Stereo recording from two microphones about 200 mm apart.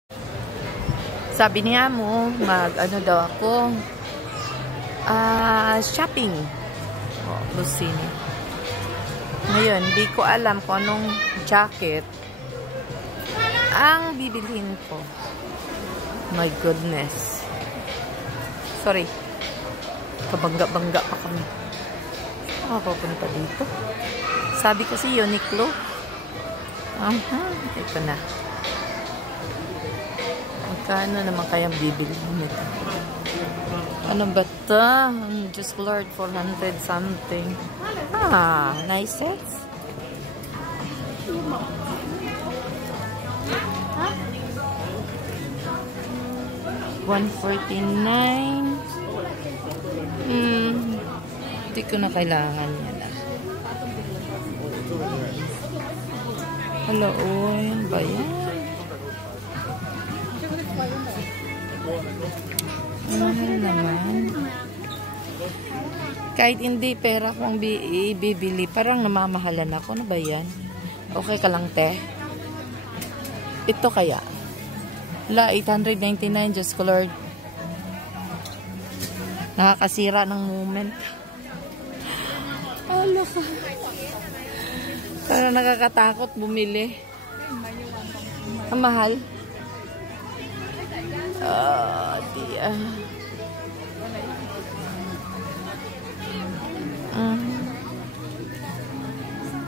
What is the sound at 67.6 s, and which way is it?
A woman's voice, 40° right (ahead or behind).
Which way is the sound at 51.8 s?
45° right (ahead or behind).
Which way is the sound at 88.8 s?
20° right (ahead or behind).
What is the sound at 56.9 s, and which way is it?
Speech, 35° right (ahead or behind).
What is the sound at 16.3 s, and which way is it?
Speech, 20° right (ahead or behind).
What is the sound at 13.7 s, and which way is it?
A woman's voice, 15° right (ahead or behind).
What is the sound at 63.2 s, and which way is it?
Speech, 40° right (ahead or behind).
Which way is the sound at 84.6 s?
45° right (ahead or behind).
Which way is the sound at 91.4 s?
25° right (ahead or behind).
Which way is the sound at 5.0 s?
15° right (ahead or behind).